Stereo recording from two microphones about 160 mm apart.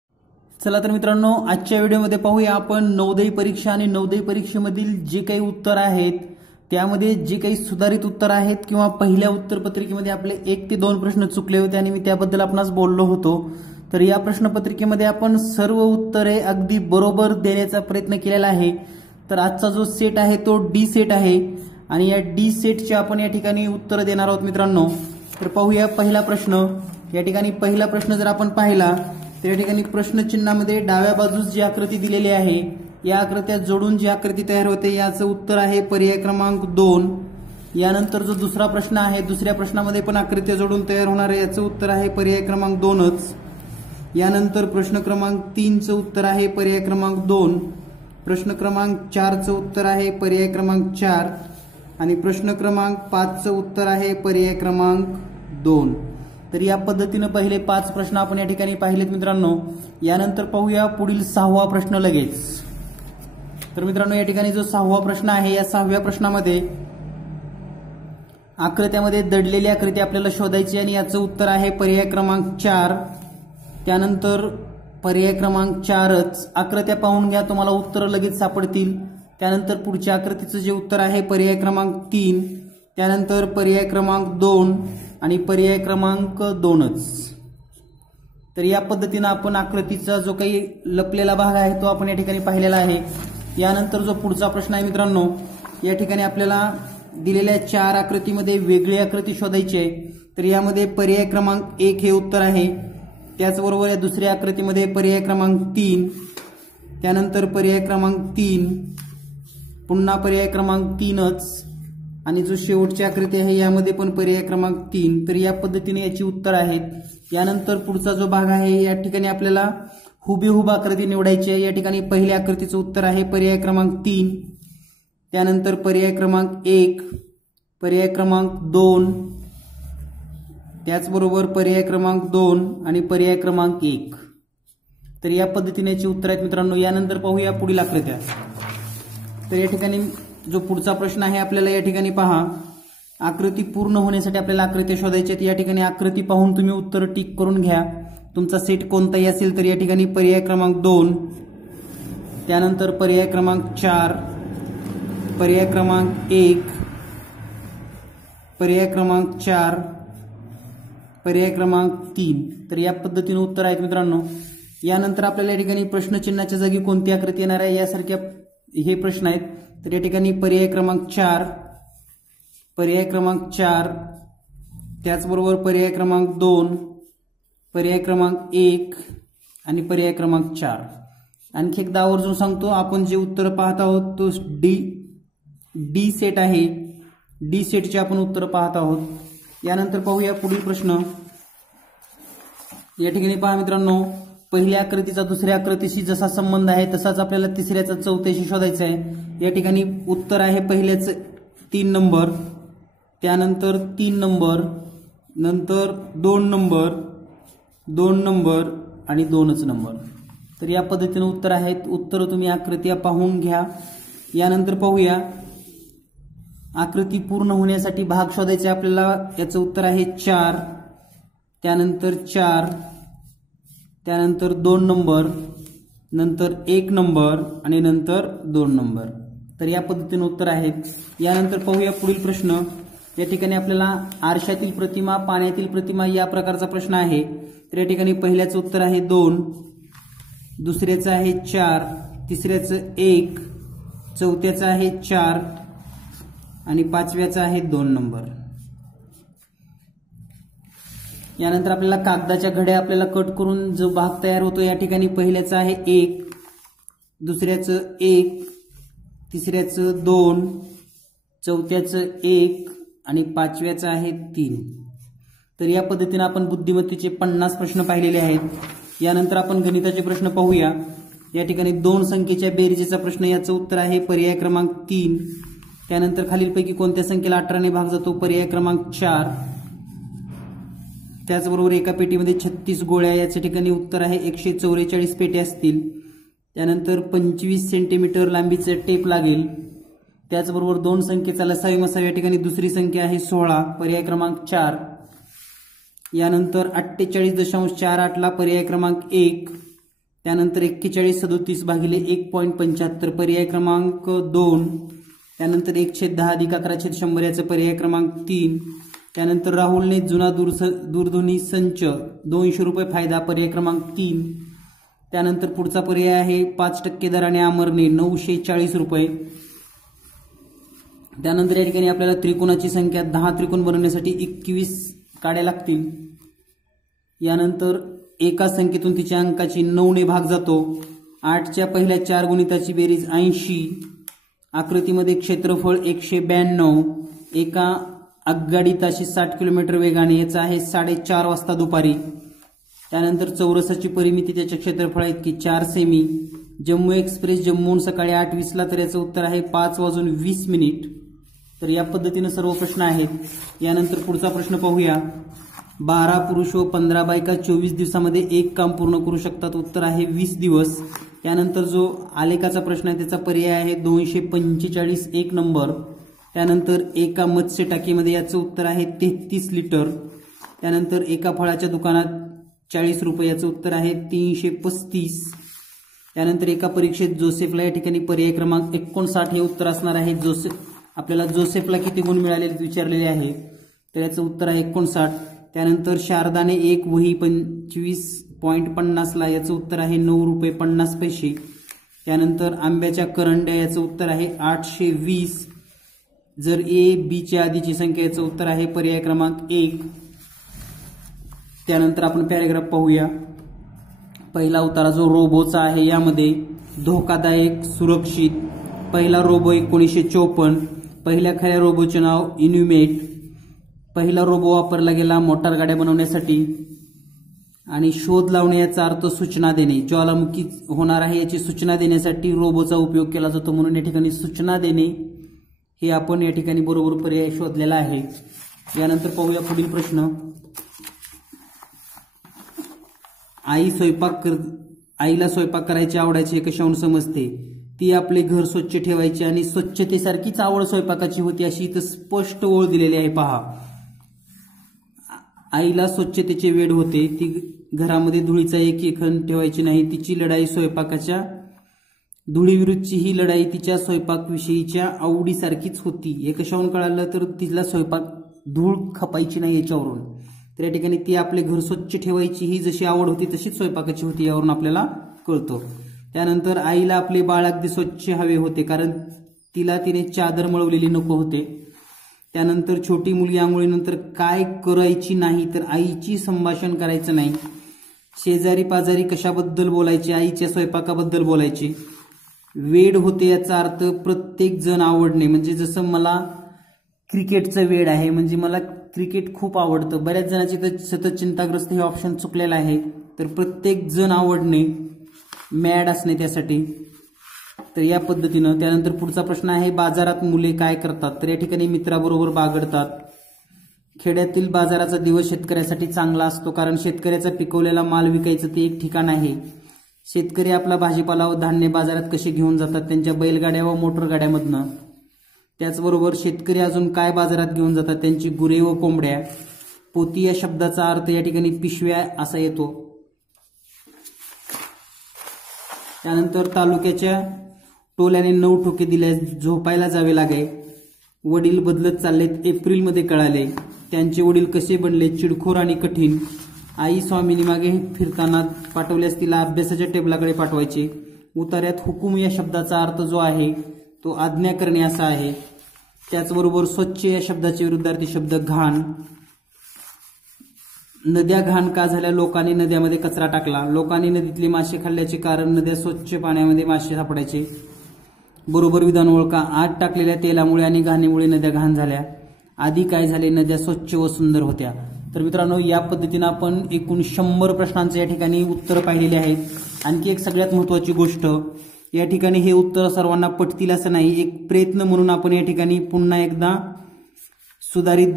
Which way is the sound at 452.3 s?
40° right (ahead or behind).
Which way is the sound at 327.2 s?
25° right (ahead or behind).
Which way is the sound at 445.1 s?
35° right (ahead or behind).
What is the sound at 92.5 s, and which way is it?
Speech, 30° right (ahead or behind).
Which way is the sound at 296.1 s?
40° right (ahead or behind).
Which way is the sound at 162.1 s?
30° right (ahead or behind).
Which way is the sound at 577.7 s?
45° right (ahead or behind).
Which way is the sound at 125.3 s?
30° right (ahead or behind).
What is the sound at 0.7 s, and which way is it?
Speech, 30° right (ahead or behind).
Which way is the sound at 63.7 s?
30° right (ahead or behind).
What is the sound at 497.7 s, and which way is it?
A man's voice, 30° right (ahead or behind).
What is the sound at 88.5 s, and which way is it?
A man's voice, 25° right (ahead or behind).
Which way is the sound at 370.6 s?
40° right (ahead or behind).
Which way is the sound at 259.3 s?
35° right (ahead or behind).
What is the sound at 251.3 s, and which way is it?
A woman's voice, 30° right (ahead or behind).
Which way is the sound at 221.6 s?
35° right (ahead or behind).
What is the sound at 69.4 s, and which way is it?
A man's voice, 25° right (ahead or behind).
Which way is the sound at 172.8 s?
35° right (ahead or behind).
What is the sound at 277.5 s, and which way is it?
A man's voice, 40° right (ahead or behind).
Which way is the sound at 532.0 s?
35° right (ahead or behind).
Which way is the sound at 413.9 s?
30° right (ahead or behind).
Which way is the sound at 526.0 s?
35° right (ahead or behind).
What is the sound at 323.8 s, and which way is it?
Speech, 40° right (ahead or behind).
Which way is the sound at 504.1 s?
30° right (ahead or behind).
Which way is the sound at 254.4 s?
35° right (ahead or behind).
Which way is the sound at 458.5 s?
20° right (ahead or behind).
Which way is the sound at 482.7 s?
35° right (ahead or behind).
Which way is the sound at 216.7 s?
35° right (ahead or behind).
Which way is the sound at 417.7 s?
35° right (ahead or behind).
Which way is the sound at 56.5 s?
25° right (ahead or behind).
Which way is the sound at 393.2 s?
35° right (ahead or behind).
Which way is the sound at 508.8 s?
30° right (ahead or behind).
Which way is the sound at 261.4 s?
35° right (ahead or behind).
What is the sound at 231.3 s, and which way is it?
A woman's voice, 35° right (ahead or behind).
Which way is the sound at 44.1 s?
40° right (ahead or behind).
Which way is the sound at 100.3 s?
40° right (ahead or behind).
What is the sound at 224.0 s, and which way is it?
Speech, 35° right (ahead or behind).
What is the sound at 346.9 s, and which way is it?
A man's voice, 35° right (ahead or behind).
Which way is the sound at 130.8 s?
30° right (ahead or behind).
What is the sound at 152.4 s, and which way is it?
Speech, 30° right (ahead or behind).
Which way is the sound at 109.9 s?
35° right (ahead or behind).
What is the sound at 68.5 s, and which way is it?
Speech, 25° right (ahead or behind).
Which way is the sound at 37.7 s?
30° right (ahead or behind).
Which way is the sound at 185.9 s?
40° right (ahead or behind).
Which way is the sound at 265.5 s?
30° right (ahead or behind).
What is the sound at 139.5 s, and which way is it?
A man's voice, 25° right (ahead or behind).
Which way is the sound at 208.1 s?
40° right (ahead or behind).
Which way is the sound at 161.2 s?
35° right (ahead or behind).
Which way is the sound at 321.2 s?
30° right (ahead or behind).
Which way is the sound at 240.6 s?
40° right (ahead or behind).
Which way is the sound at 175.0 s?
35° right (ahead or behind).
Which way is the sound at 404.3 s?
30° right (ahead or behind).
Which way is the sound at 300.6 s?
35° right (ahead or behind).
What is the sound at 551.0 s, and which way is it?
A woman's voice, 35° right (ahead or behind).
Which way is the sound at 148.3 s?
40° right (ahead or behind).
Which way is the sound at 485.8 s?
35° right (ahead or behind).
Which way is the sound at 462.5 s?
40° right (ahead or behind).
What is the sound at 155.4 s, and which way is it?
Speech, 40° right (ahead or behind).